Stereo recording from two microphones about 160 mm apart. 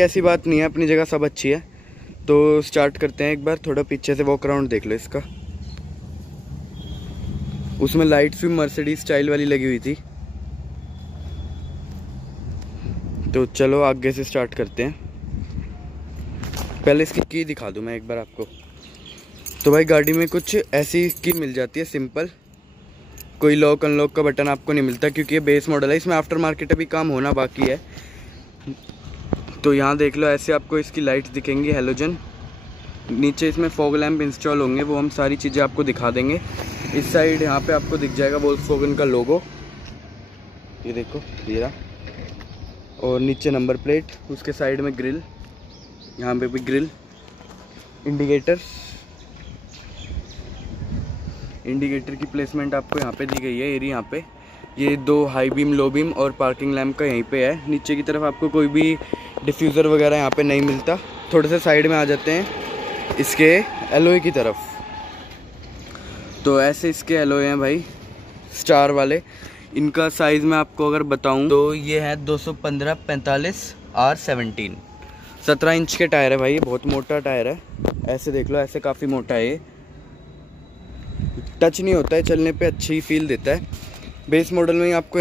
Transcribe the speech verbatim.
ऐसी बात नहीं है, अपनी जगह सब अच्छी है। तो स्टार्ट करते हैं। एक बार थोड़ा पीछे से वॉक अराउंड देख लो इसका। उसमें लाइट्स भी मर्सिडीज स्टाइल वाली लगी हुई थी। तो चलो आगे से स्टार्ट करते हैं। पहले इसकी की दिखा दूं मैं एक बार आपको। तो भाई गाड़ी में कुछ ऐसी की मिल जाती है सिंपल, कोई लॉक अनलॉक का बटन आपको नहीं मिलता क्योंकि ये बेस मॉडल है। इसमें आफ्टर मार्केट अभी काम होना बाकी है। तो यहाँ देख लो, ऐसे आपको इसकी लाइट्स दिखेंगी हेलोजन। नीचे इसमें फॉग लैम्प इंस्टॉल होंगे, वो हम सारी चीज़ें आपको दिखा देंगे। इस साइड यहाँ पे आपको दिख जाएगा वोल्क्सवैगन का लोगो, ये देखो ये रहा, और नीचे नंबर प्लेट। उसके साइड में ग्रिल, यहाँ पे भी ग्रिल, इंडिकेटर इंडिकेटर की प्लेसमेंट आपको यहाँ पे दी गई है। एरिया यहाँ पे ये दो हाई बीम, लो बीम और पार्किंग लैम्प का यहीं पे है। नीचे की तरफ आपको कोई भी डिफ्यूज़र वगैरह यहाँ पे नहीं मिलता। थोड़े से साइड में आ जाते हैं इसके एलॉय की तरफ। तो ऐसे इसके एलॉय हैं भाई स्टार वाले। इनका साइज़ मैं आपको अगर बताऊं तो ये है दो सौ पंद्रह पैंतालीस आर सेवनटीन, सत्रह इंच के टायर है भाई। ये बहुत मोटा टायर है, ऐसे देख लो, ऐसे काफ़ी मोटा है। ये टच नहीं होता है, चलने पे अच्छी फील देता है। बेस मॉडल में ही आपको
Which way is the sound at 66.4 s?
10° left (ahead or behind).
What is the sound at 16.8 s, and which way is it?
Speech, 15° left (ahead or behind).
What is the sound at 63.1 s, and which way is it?
Speech, centre (ahead or behind).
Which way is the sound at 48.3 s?
5° left (ahead or behind).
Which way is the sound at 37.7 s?
15° left (ahead or behind).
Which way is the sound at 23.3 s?
Centre (ahead or behind).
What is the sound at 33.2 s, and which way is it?
Speech, centre (ahead or behind).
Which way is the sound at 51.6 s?
5° left (ahead or behind).